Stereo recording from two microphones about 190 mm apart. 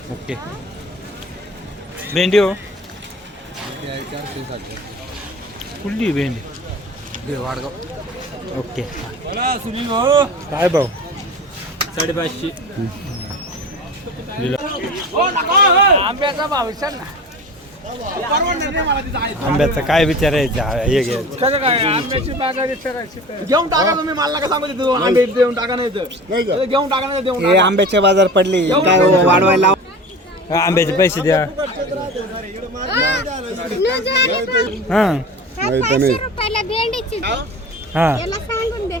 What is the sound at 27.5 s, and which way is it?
Speech, 65° right (ahead or behind).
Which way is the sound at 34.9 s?
Centre (ahead or behind).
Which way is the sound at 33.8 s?
65° left (ahead or behind).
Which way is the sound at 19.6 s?
Centre (ahead or behind).